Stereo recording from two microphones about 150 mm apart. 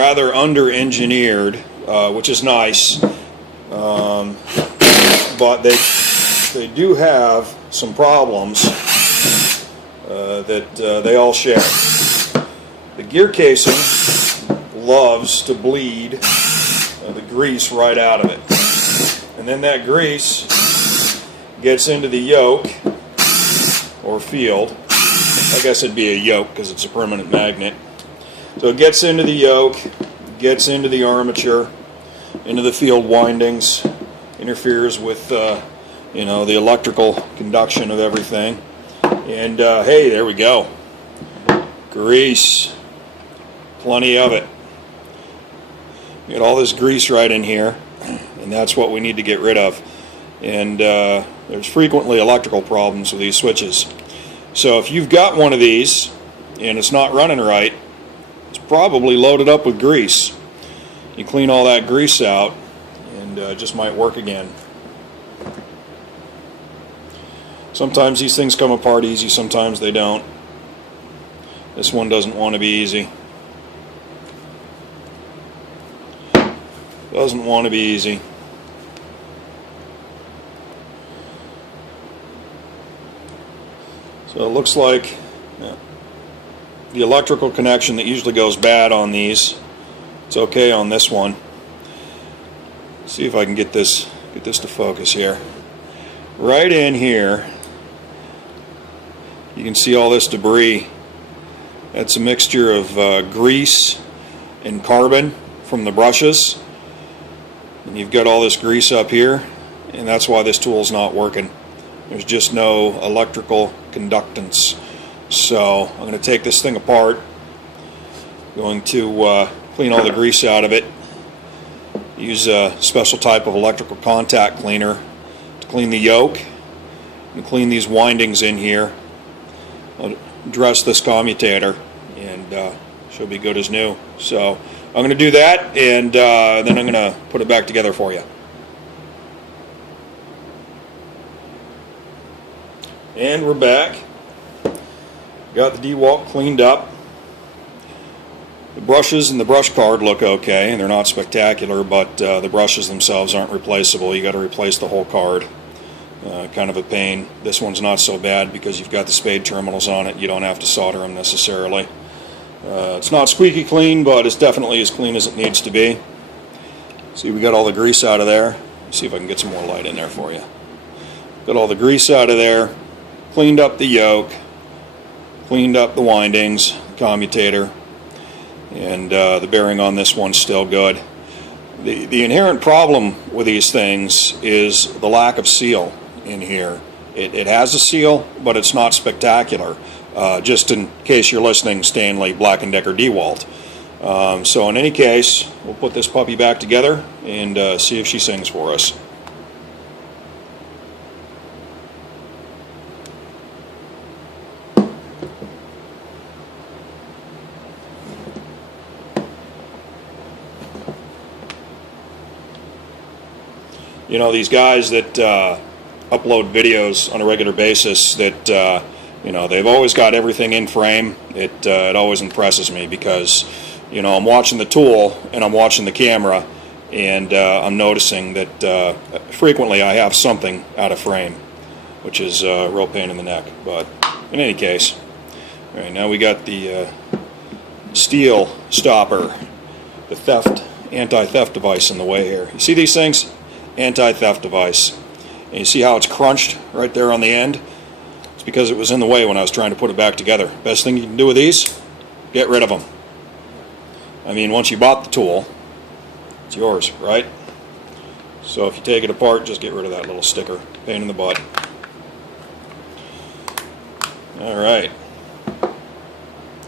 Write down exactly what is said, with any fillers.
rather under-engineered, uh, which is nice, um, but they they do have some problems uh, that uh, they all share. The gear casing loves to bleed uh, the grease right out of it, and then that grease gets into the yoke or field. I guess it'd be a yoke because it's a permanent magnet. So it gets into the yoke, gets into the armature, into the field windings, interferes with uh, you know, the electrical conduction of everything, and uh, hey, there we go. Grease, plenty of it. We got all this grease right in here, and that's what we need to get rid of. And uh, there's frequently electrical problems with these switches. So if you've got one of these and it's not running right, it's probably loaded up with grease. You clean all that grease out and uh, it just might work again. Sometimes these things come apart easy, sometimes they don't. This one doesn't want to be easy. Doesn't want to be easy. So it looks like yeah, the electrical connection that usually goes bad on these, it's okay on this one. Let's see if I can get this get this to focus here. Right in here, you can see all this debris. That's a mixture of uh, grease and carbon from the brushes. And you've got all this grease up here, and that's why this tool's not working. There's just no electrical conductance. So I'm going to take this thing apart, going to uh, clean all the grease out of it, use a special type of electrical contact cleaner to clean the yoke and clean these windings in here. I'll address this commutator, and uh, she'll be good as new. So I'm going to do that, and uh, then I'm going to put it back together for you. And we're back. Got the dewalt cleaned up. The brushes and the brush card look okay, and they're not spectacular, but uh, the brushes themselves aren't replaceable. You got to replace the whole card. Uh, kind of a pain. This one's not so bad because you've got the spade terminals on it. You don't have to solder them necessarily. Uh, it's not squeaky clean, but it's definitely as clean as it needs to be. See, we got all the grease out of there. Let's see if I can get some more light in there for you. Got all the grease out of there. Cleaned up the yoke, cleaned up the windings, commutator, and uh, the bearing on this one's still good. The, the inherent problem with these things is the lack of seal in here. It, it has a seal, but it's not spectacular. Uh, just in case you're listening, Stanley Black and Decker DeWalt. Um, so in any case, we'll put this puppy back together and uh, see if she sings for us. You know, these guys that uh, upload videos on a regular basis, that uh, you know, they've always got everything in frame. It uh, it always impresses me because, you know, I'm watching the tool and I'm watching the camera, and uh, I'm noticing that uh, frequently I have something out of frame, which is a real pain in the neck. But in any case, all right, now we got the uh, steel stopper, the theft anti-theft device in the way here. You see these things? Anti-theft device. And you see how it's crunched right there on the end? It's because it was in the way when I was trying to put it back together. Best thing you can do with these, get rid of them. I mean, once you bought the tool, it's yours, right? So if you take it apart, just get rid of that little sticker. Pain in the butt. Alright.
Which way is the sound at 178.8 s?
50° right (ahead or behind).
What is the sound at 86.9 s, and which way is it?
Speech, 55° right (ahead or behind).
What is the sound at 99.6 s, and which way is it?
Speech, 50° right (ahead or behind).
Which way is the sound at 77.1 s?
60° right (ahead or behind).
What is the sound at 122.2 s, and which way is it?
Speech, 55° right (ahead or behind).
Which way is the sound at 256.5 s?
55° right (ahead or behind).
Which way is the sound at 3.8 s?
55° right (ahead or behind).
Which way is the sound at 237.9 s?
50° right (ahead or behind).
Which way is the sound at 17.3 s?
55° right (ahead or behind).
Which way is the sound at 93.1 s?
50° right (ahead or behind).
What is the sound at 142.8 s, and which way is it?
Speech, 60° right (ahead or behind).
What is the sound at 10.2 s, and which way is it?
Speech, 55° right (ahead or behind).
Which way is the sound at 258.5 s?
55° right (ahead or behind).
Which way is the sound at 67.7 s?
55° right (ahead or behind).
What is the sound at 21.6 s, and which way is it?
Speech, 60° right (ahead or behind).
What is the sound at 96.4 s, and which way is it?
Speech, 55° right (ahead or behind).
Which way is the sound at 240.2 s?
55° right (ahead or behind).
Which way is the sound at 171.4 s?
40° right (ahead or behind).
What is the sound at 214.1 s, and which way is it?
Speech, 55° right (ahead or behind).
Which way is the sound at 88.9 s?
55° right (ahead or behind).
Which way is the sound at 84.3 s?
60° right (ahead or behind).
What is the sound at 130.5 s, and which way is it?
Speech, 45° right (ahead or behind).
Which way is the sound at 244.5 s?
50° right (ahead or behind).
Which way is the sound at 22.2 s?
55° right (ahead or behind).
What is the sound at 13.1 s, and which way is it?
Speech, 50° right (ahead or behind).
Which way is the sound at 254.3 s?
55° right (ahead or behind).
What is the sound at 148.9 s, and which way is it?
Speech, 55° right (ahead or behind).